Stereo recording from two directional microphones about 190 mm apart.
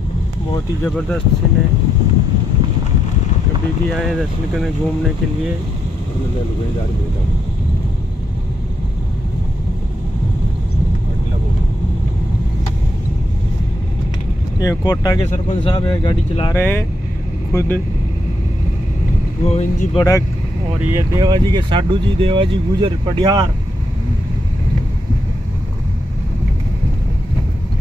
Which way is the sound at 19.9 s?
15° left (ahead or behind).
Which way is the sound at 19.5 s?
40° left (ahead or behind).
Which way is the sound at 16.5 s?
10° left (ahead or behind).